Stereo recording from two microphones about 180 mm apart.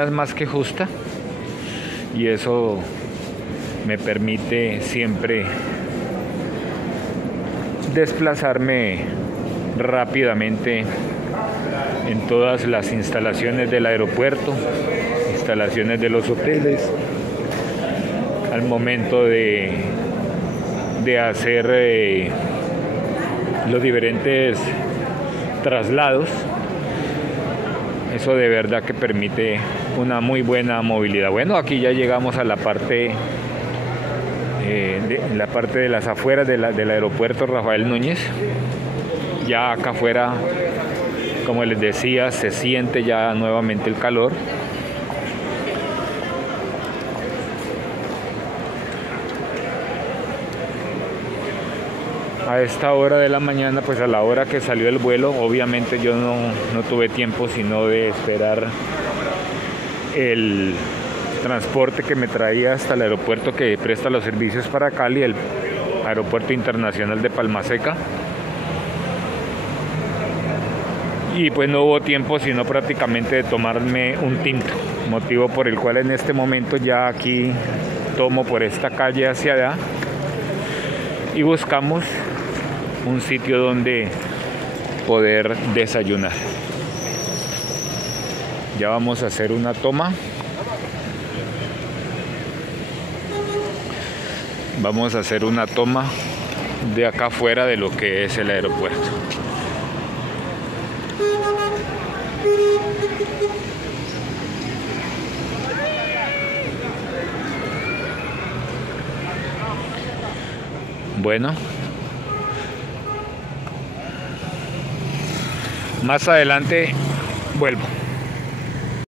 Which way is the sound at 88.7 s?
15° right (ahead or behind).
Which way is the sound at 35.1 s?
15° right (ahead or behind).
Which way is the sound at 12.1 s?
Centre (ahead or behind).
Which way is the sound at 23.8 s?
40° right (ahead or behind).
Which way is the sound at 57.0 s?
40° right (ahead or behind).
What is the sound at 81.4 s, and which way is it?
Speech, centre (ahead or behind).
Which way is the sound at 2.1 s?
10° right (ahead or behind).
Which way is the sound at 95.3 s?
5° right (ahead or behind).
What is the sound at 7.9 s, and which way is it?
Speech, 15° right (ahead or behind).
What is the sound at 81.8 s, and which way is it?
Speech, 15° right (ahead or behind).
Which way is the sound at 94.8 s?
20° right (ahead or behind).